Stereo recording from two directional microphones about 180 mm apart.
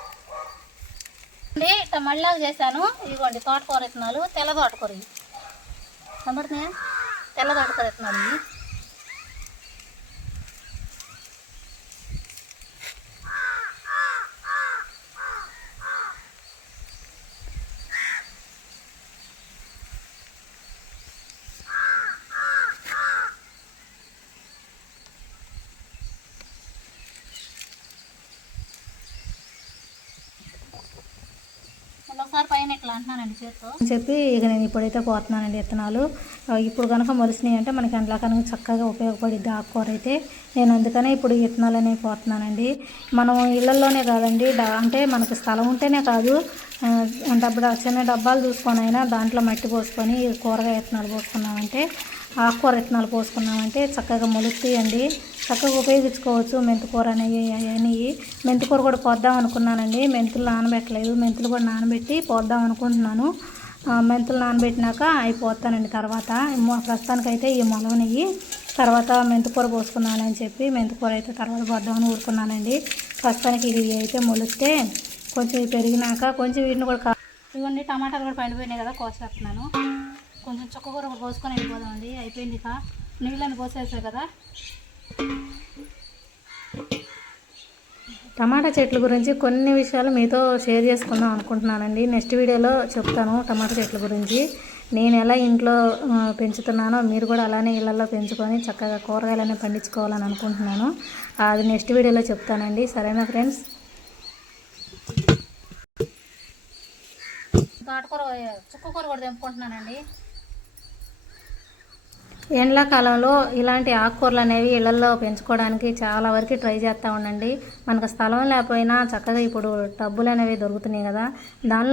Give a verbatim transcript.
ఇట్లా మళ్ళీ చేశాను. ఇదిగోండి తోటకూర విత్తనాలు, తెల్ల తోటకూర కనబడుతున్నాయా? తెల్ల తోటకూర విత్తనాలు ఇవి. ఒకసారి పైన ఇట్లా అంటున్నానండి చేతితో చెప్పి ఇక నేను ఇప్పుడైతే పోతున్నానండి విత్తనాలు. ఇప్పుడు కనుక మొలిసినాయి అంటే మనకి ఎండ్లా కనుక చక్కగా ఉపయోగపడిద్ది ఆకుకూర అయితే. నేను అందుకనే ఇప్పుడు విత్తనాలు అనేవి పోతున్నానండి. మనం ఇళ్లలోనే కాదండి, అంటే మనకి స్థలం ఉంటేనే కాదు, డబ్బా చిన్న డబ్బాలు చూసుకొని అయినా దాంట్లో మట్టి పోసుకొని కూరగాయ విత్తనాలు పోసుకున్నామంటే, ఆకుకూర విత్తనాలు పోసుకున్నామంటే చక్కగా మొలుస్తాయండి. చక్కగా ఉపయోగించుకోవచ్చు. మెంతికూర అనేవి అవన్నీ. మెంతికూర కూడా పోద్దాం అనుకున్నానండి. మెంతులు నానబెట్టలేదు, మెంతులు కూడా నానబెట్టి పోద్దాం అనుకుంటున్నాను. మెంతులు నానబెట్టినాక అవి పోతానండి తర్వాత. ప్రస్తుతానికైతే ఈ మొలవనివి తర్వాత మెంతికూర పోసుకున్నానని చెప్పి మెంతికూర అయితే తర్వాత పోద్దామని ఊరుకున్నానండి. ప్రస్తుతానికి ఇది అయితే మొలిస్తే కొంచెం పెరిగినాక కొంచెం వీటిని కూడా ఇవ్వండి. టమాటాలు కూడా పండిపోయినాయి కదా, కోసేస్తున్నాను. కొంచెం చుక్కకూర కూడా పోసుకొని వెళ్ళిపోదామండి. అయిపోయింది ఇక నీళ్ళని పోసేసాయి కదా. టమాటా చెట్ల గురించి కొన్ని విషయాలు మీతో షేర్ చేసుకుందాం అనుకుంటున్నానండి. నెక్స్ట్ వీడియోలో చెప్తాను టమాటా చెట్ల గురించి. నేను ఎలా ఇంట్లో పెంచుతున్నానో మీరు కూడా అలానే ఇళ్లలో పెంచుకొని చక్కగా కూరగాయలనే పండించుకోవాలని అనుకుంటున్నాను. అది నెక్స్ట్ వీడియోలో చెప్తానండి. సరేనా ఫ్రెండ్స్? తోటకూర చుక్కకూర కూడా తెంపుకుంటున్నానండి. ఎండాకాలంలో ఇలాంటి ఆకుకూరలు అనేవి ఇళ్లలో పెంచుకోవడానికి చాలా వరకు ట్రై చేస్తూ ఉండండి. మనకు స్థలం లేకపోయినా చక్కగా ఇప్పుడు టబ్బులు అనేవి దొరుకుతున్నాయి కదా, దానిలో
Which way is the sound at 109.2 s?
5° left (ahead or behind).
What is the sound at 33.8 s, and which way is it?
Speech, 10° left (ahead or behind).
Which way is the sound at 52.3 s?
10° left (ahead or behind).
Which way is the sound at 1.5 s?
20° right (ahead or behind).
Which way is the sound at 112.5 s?
15° left (ahead or behind).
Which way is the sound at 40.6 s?
15° left (ahead or behind).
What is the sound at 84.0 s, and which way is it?
Speech, 5° left (ahead or behind).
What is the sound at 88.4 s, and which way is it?
A woman's voice, 15° left (ahead or behind).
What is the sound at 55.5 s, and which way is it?
Speech, 10° left (ahead or behind).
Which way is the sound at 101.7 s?
15° left (ahead or behind).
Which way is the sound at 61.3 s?
5° left (ahead or behind).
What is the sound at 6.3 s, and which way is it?
Speech, 30° right (ahead or behind).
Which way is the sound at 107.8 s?
Centre (ahead or behind).